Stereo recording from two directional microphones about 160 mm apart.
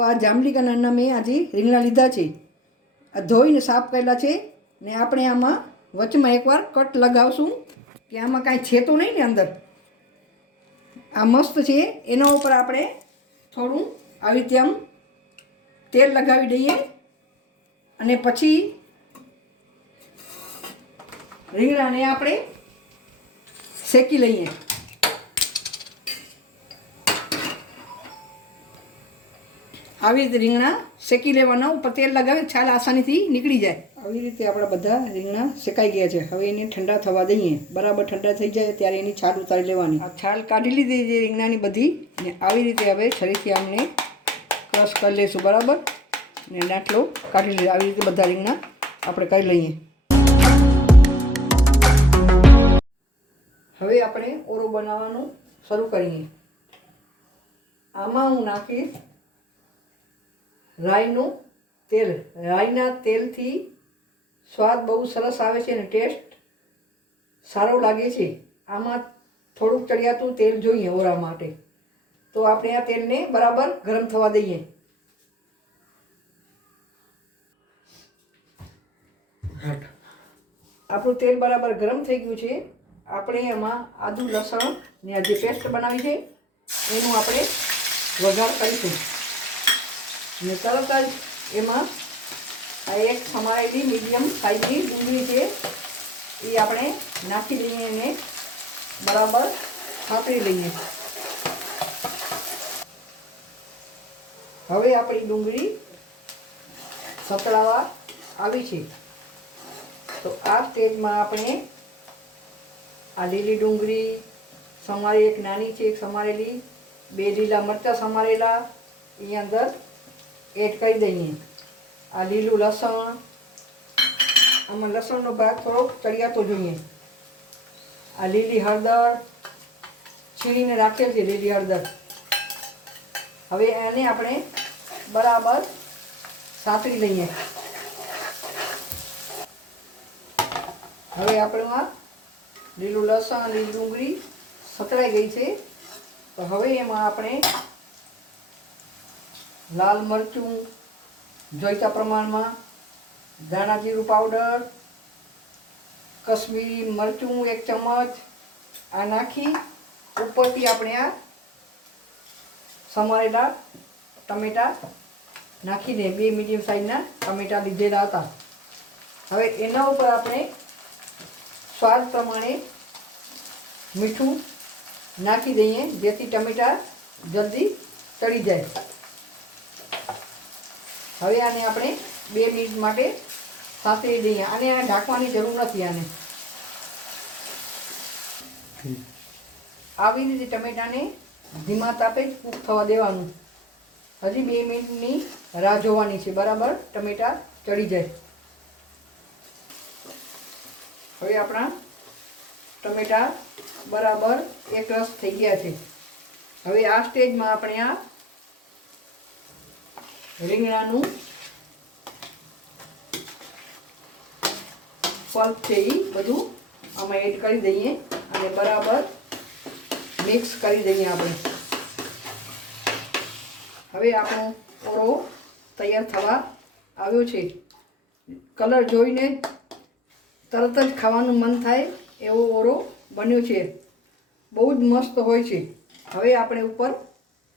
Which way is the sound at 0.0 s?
55° left (ahead or behind).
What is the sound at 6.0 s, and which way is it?
Speech, 70° left (ahead or behind).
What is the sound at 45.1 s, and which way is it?
Speech, 65° left (ahead or behind).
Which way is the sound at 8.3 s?
70° left (ahead or behind).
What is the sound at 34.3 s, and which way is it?
Speech, 40° left (ahead or behind).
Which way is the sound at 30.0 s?
90° left.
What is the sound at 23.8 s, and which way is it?
Speech, 90° left.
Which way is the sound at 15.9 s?
90° left.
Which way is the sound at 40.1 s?
70° left (ahead or behind).